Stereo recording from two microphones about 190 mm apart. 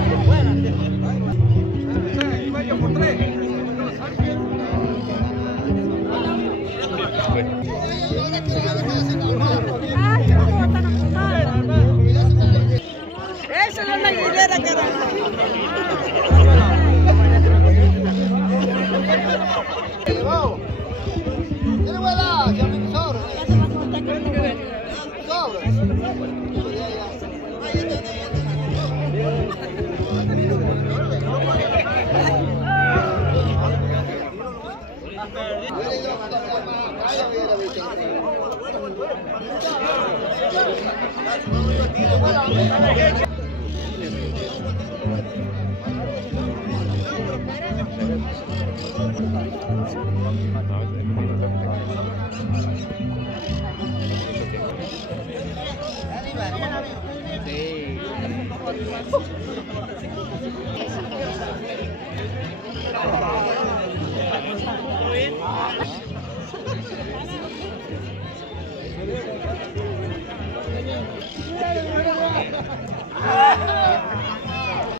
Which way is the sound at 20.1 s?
20° right (ahead or behind).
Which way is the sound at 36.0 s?
65° right (ahead or behind).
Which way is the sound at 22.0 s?
25° right (ahead or behind).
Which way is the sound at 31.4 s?
60° right (ahead or behind).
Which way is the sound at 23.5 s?
60° right (ahead or behind).